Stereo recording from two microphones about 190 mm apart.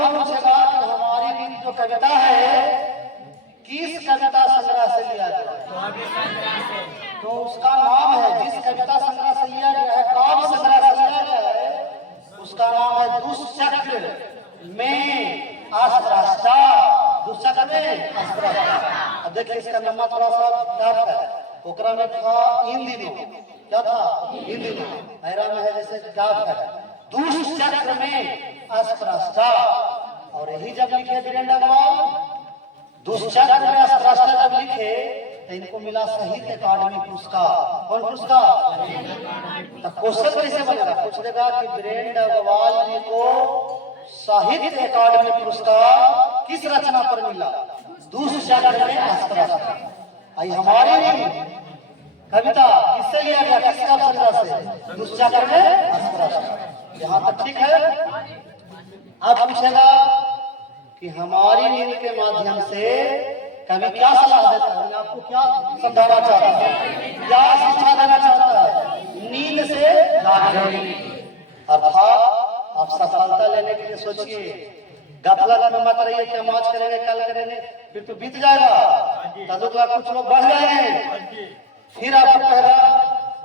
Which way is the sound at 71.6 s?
35° right (ahead or behind).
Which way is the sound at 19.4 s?
35° right (ahead or behind).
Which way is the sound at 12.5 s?
35° right (ahead or behind).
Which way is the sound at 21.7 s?
35° right (ahead or behind).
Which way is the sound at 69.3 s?
35° right (ahead or behind).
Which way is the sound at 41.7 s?
35° right (ahead or behind).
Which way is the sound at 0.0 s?
35° right (ahead or behind).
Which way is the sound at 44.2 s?
35° right (ahead or behind).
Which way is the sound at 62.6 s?
35° right (ahead or behind).